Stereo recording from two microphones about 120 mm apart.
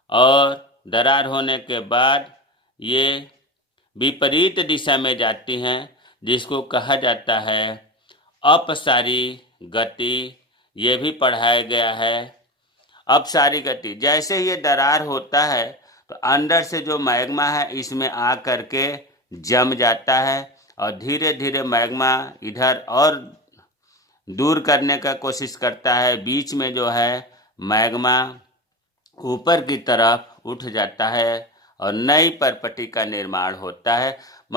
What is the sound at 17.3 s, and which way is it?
Speech, 30° left (ahead or behind).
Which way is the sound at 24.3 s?
30° left (ahead or behind).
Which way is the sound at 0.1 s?
45° left (ahead or behind).